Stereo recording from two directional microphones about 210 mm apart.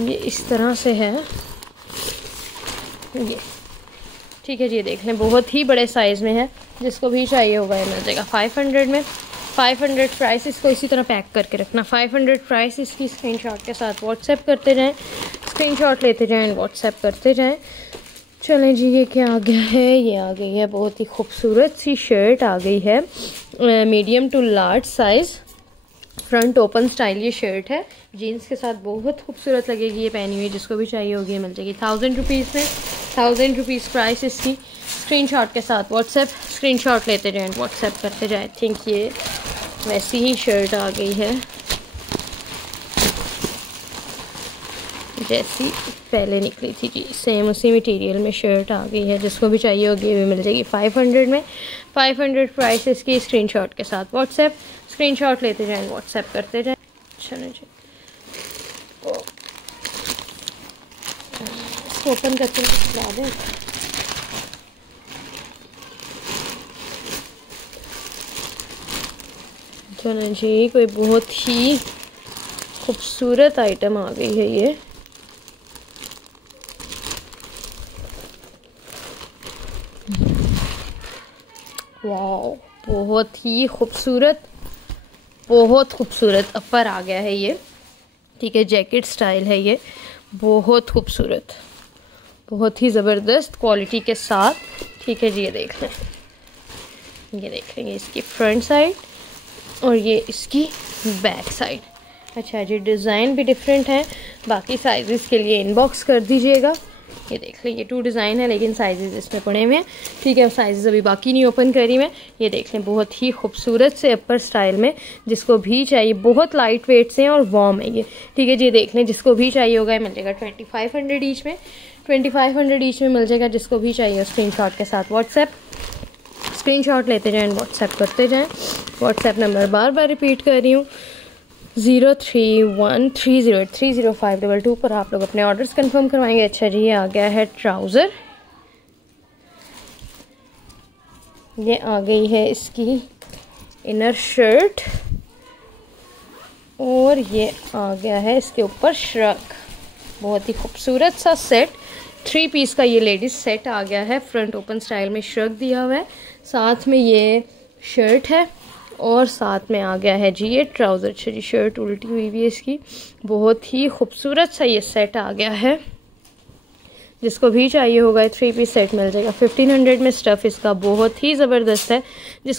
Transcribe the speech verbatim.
ये इस तरह से है ये, ठीक है जी। ये देख लें, बहुत ही बड़े साइज़ में है, जिसको भी चाहिए होगा ये मिल जाएगा फाइव हंड्रेड में। फाइव हंड्रेड प्राइस, इसको इसी तरह पैक करके रखना। फाइव हंड्रेड प्राइस, इसकी स्क्रीनशॉट के साथ व्हाट्सएप करते जाएं, स्क्रीनशॉट लेते जाएं एंड व्हाट्सएप करते जाएं। चलें जी, ये क्या आ गया है, ये आ गई है बहुत ही खूबसूरत सी शर्ट आ गई है, medium to large size, front open style ये शर्ट है, जीन्स के साथ बहुत खूबसूरत लगेगी ये पहनी हुई, जिसको भी चाहिए होगी मिल जाएगी थाउजेंड रुपीज़ में। थाउजेंड रुपीज़ प्राइस इसकी, स्क्रीनशॉट के साथ व्हाट्सएप, स्क्रीनशॉट लेते जाएं व्हाट्सएप करते जाएं। थिंक ये वैसी ही शर्ट आ गई है जैसी पहले निकली थी जी, सेम उसी मटेरियल में शर्ट आ गई है, जिसको भी चाहिए होगी भी मिल जाएगी फाइव हंड्रेड में। फाइव हंड्रेड प्राइस इसकी, स्क्रीनशॉट के साथ व्हाट्सएप, स्क्रीनशॉट लेते जाएं व्हाट्सएप करते जाएं। चलो जी, इसको ओपन करके दिखा दें। चलो जी, कोई बहुत ही खूबसूरत आइटम आ गई है ये, वाओ बहुत ही खूबसूरत, बहुत खूबसूरत अपर आ गया है ये, ठीक है, जैकेट स्टाइल है ये, बहुत खूबसूरत, बहुत ही ज़बरदस्त क्वालिटी के साथ, ठीक है जी। ये देख लें, ये देख लेंगे इसकी फ्रंट साइड और ये इसकी बैक साइड। अच्छा जी, डिज़ाइन भी डिफरेंट है, बाकी साइज़ के लिए इनबॉक्स कर दीजिएगा। ये देख लें, ये टू डिज़ाइन है लेकिन साइजेस इसमें पड़े हुए हैं, ठीक है, साइजेस अभी बाकी नहीं ओपन करी मैं। ये देख लें, बहुत ही खूबसूरत से अपर स्टाइल में, जिसको भी चाहिए, बहुत लाइट वेट से हैं और वार्म है ये, ठीक है जी। ये देख लें, जिसको भी चाहिए होगा मिल जाएगा ट्वेंटी फाइव हंड्रेड ईच में, ट्वेंटी फाइव हंड्रेड ईच में मिल जाएगा, जिसको भी चाहिए स्क्रीनशॉट के साथ व्हाट्सएप, स्क्रीनशॉट लेते जाएँ व्हाट्सएप करते जाएँ। व्हाट्सएप नंबर बार बार रिपीट कर रही हूँ, zero three one three zero three zero five double two पर आप लोग अपने ऑर्डर्स कंफर्म करवाएंगे। अच्छा जी, ये आ गया है ट्राउज़र, ये आ गई है इसकी इनर शर्ट और ये आ गया है इसके ऊपर श्रग, बहुत ही खूबसूरत सा सेट, थ्री पीस का ये लेडीज़ सेट आ गया है, फ्रंट ओपन स्टाइल में श्रग दिया हुआ है, साथ में ये शर्ट है और साथ में आ गया है जी ये ट्राउज़र। अच्छा जी, शर्ट उल्टी हुई हुई है इसकी, बहुत ही खूबसूरत सा ये सेट आ गया है, जिसको भी चाहिए होगा थ्री पीस सेट मिल जाएगा फिफ्टीन हंड्रेड में। स्टफ़ इसका बहुत ही ज़बरदस्त है, जिसको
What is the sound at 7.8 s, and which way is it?
Speech, centre (ahead or behind).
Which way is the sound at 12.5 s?
30° left (ahead or behind).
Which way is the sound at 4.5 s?
Centre (ahead or behind).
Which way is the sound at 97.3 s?
Centre (ahead or behind).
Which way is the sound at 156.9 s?
55° right (ahead or behind).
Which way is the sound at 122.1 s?
10° left (ahead or behind).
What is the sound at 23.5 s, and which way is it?
A woman's voice, 25° left (ahead or behind).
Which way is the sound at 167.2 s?
10° right (ahead or behind).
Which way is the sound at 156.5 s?
25° right (ahead or behind).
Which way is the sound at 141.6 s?
10° left (ahead or behind).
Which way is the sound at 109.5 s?
35° right (ahead or behind).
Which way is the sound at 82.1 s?
30° left (ahead or behind).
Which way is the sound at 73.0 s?
5° left (ahead or behind).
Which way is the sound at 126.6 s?
15° left (ahead or behind).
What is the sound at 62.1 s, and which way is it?
Speech, 40° right (ahead or behind).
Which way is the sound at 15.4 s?
10° left (ahead or behind).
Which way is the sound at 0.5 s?
15° left (ahead or behind).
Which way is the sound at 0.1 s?
Centre (ahead or behind).